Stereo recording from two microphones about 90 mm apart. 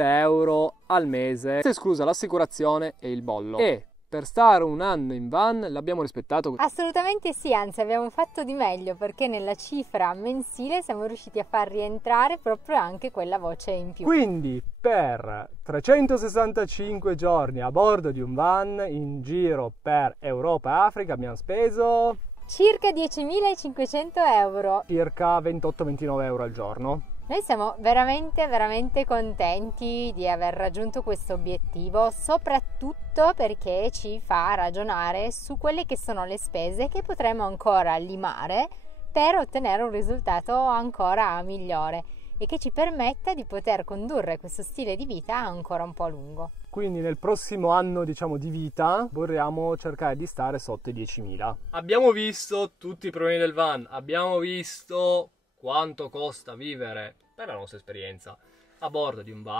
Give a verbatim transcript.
euro al mese, esclusa l'assicurazione e il bollo. E per stare un anno in van l'abbiamo rispettato? Assolutamente sì, anzi abbiamo fatto di meglio, perché nella cifra mensile siamo riusciti a far rientrare proprio anche quella voce in più. Quindi per trecentosessantacinque giorni a bordo di un van in giro per Europa e Africa abbiamo speso circa diecimilacinquecento euro, circa ventotto ventinove euro al giorno. Noi siamo veramente veramente contenti di aver raggiunto questo obiettivo, soprattutto perché ci fa ragionare su quelle che sono le spese che potremo ancora limare per ottenere un risultato ancora migliore e che ci permetta di poter condurre questo stile di vita ancora un po' a lungo. Quindi nel prossimo anno, diciamo, di vita vorremmo cercare di stare sotto i diecimila. Abbiamo visto tutti i problemi del van, abbiamo visto quanto costa vivere, per la nostra esperienza, a bordo di un van.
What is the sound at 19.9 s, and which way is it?
Speech, 30° left (ahead or behind).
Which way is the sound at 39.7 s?
30° left (ahead or behind).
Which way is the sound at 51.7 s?
Centre (ahead or behind).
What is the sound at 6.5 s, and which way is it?
Speech, 30° left (ahead or behind).